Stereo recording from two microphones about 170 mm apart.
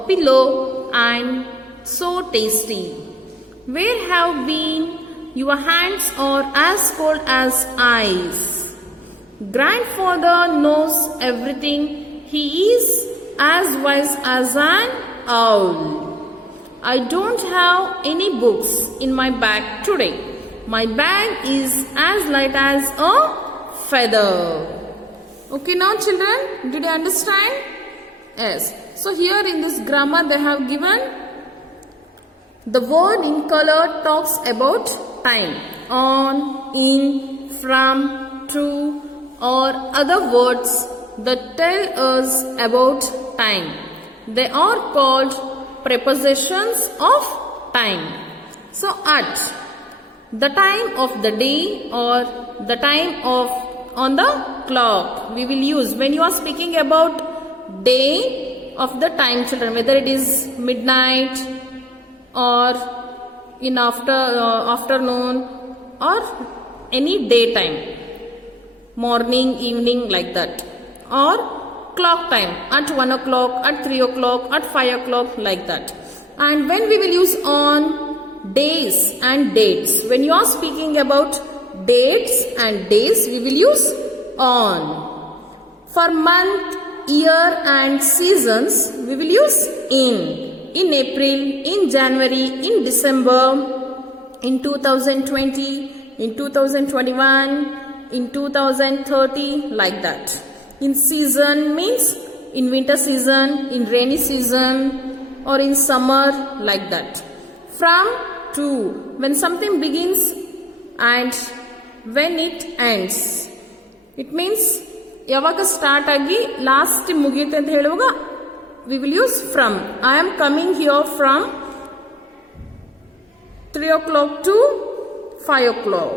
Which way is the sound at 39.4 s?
10° right (ahead or behind).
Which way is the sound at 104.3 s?
20° right (ahead or behind).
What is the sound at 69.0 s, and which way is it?
A woman's voice, 10° right (ahead or behind).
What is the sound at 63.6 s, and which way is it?
A woman's voice, 15° right (ahead or behind).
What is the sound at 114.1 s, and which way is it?
A woman's voice, 15° right (ahead or behind).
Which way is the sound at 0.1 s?
5° right (ahead or behind).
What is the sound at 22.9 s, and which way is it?
A woman's voice, 10° right (ahead or behind).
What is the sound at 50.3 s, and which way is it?
A woman's voice, 10° right (ahead or behind).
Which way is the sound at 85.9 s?
20° right (ahead or behind).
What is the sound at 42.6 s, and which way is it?
A woman's voice, 10° right (ahead or behind).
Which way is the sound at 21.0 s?
10° right (ahead or behind).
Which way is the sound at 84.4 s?
15° right (ahead or behind).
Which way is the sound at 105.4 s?
15° right (ahead or behind).